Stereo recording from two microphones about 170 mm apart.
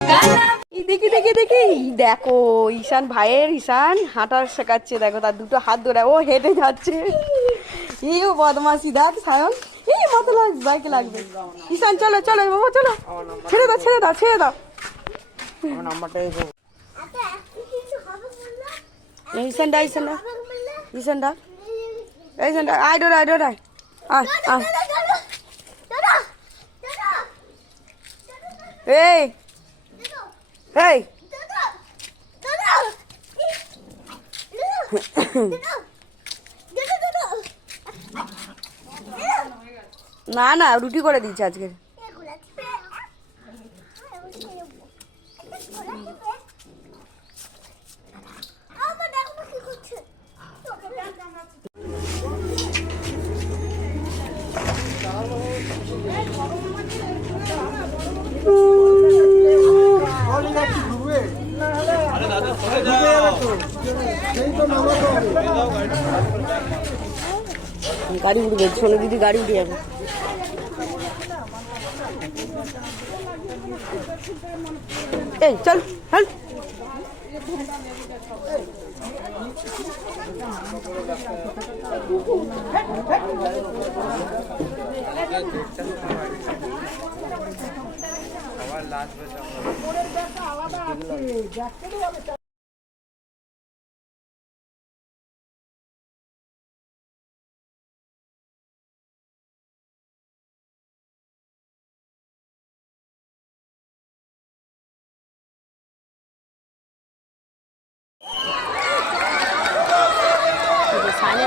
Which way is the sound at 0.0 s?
Centre (ahead or behind).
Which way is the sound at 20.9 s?
35° right (ahead or behind).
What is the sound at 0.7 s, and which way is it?
Speech, 25° right (ahead or behind).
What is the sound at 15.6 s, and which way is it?
Speech, 15° right (ahead or behind).